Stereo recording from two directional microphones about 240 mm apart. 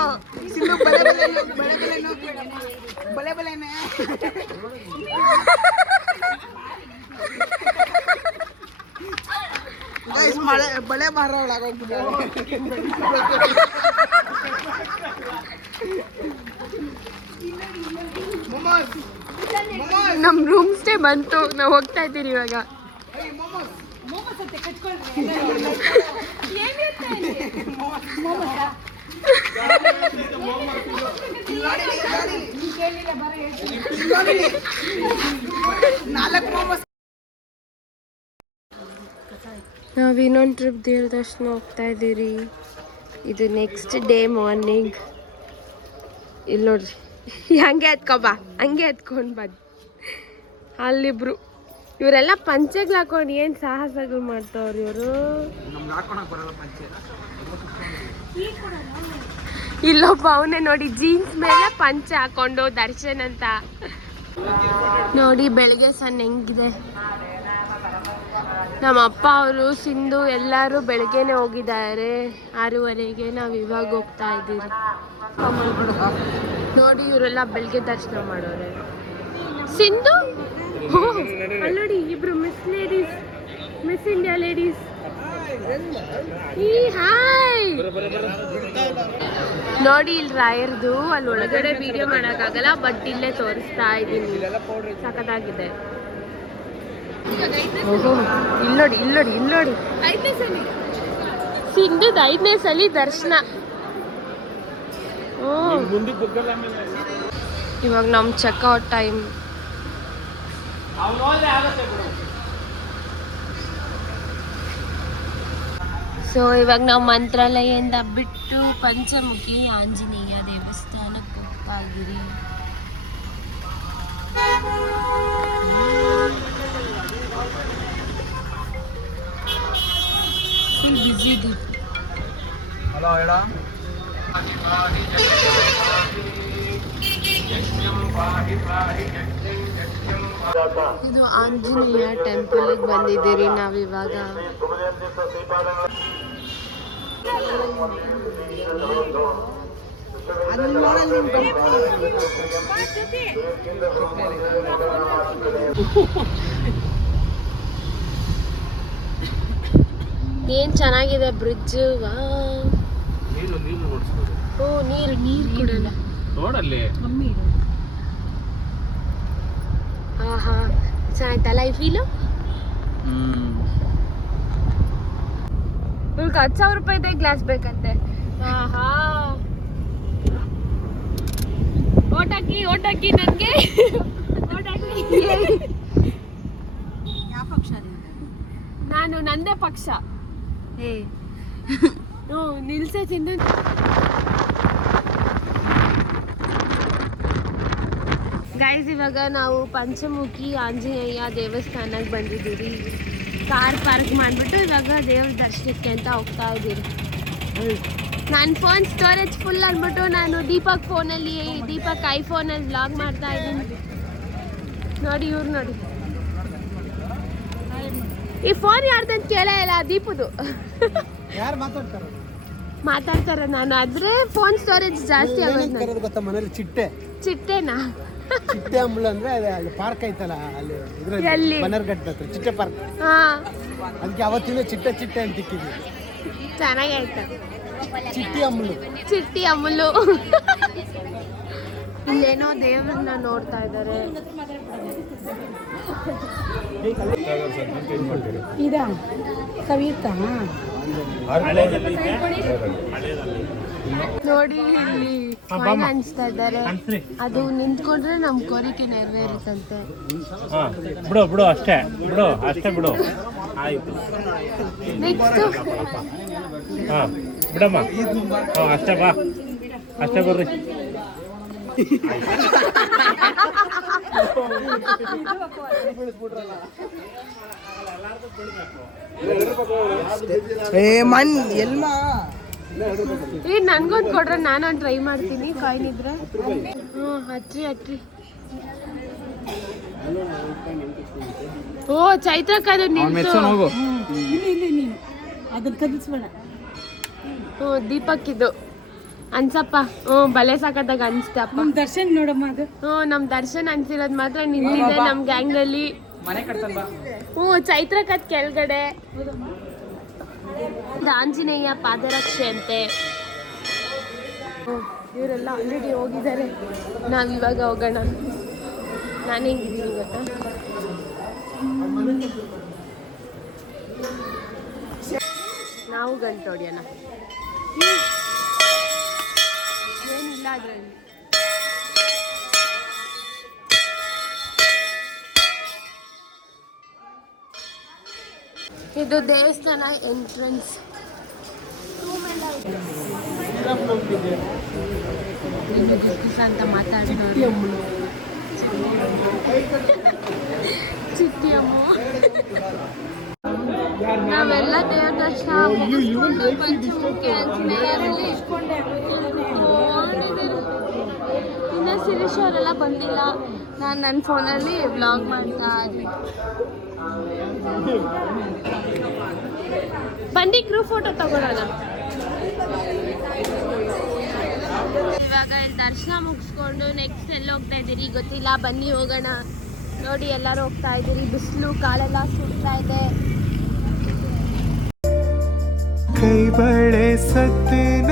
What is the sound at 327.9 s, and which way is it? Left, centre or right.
Bell, centre.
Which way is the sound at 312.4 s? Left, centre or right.
Centre.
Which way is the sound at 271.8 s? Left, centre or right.
Left.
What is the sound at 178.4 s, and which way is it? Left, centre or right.
Female singing, centre.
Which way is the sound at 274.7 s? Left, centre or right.
Centre.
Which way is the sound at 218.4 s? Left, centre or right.
Centre.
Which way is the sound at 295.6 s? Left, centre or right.
Right.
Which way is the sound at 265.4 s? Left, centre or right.
Centre.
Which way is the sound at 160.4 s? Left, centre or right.
Centre.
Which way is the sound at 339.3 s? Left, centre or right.
Centre.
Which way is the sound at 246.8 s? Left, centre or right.
Centre.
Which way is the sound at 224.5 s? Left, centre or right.
Left.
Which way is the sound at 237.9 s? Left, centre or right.
Centre.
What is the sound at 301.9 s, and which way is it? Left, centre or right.
A woman's voice, right.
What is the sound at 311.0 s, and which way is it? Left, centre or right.
A woman's voice, centre.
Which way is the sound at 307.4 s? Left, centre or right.
Right.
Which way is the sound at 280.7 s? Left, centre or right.
Centre.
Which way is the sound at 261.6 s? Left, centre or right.
Centre.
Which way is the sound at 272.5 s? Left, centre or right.
Right.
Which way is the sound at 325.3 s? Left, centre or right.
Centre.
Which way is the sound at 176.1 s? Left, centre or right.
Centre.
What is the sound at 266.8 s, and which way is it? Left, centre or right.
Speech, right.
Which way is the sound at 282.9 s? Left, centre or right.
Centre.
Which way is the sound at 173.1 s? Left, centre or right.
Centre.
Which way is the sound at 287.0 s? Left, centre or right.
Centre.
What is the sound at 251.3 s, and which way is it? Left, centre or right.
Speech, centre.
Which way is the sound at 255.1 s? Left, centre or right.
Centre.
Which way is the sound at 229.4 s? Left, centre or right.
Centre.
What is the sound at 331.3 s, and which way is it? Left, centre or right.
Music, centre.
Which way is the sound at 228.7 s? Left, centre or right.
Centre.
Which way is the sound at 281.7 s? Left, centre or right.
Right.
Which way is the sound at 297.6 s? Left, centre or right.
Centre.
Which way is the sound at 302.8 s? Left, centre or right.
Centre.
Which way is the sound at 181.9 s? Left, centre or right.
Centre.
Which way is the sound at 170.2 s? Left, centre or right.
Centre.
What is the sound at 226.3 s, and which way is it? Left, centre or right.
Speech, centre.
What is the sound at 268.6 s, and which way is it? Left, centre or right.
Speech, right.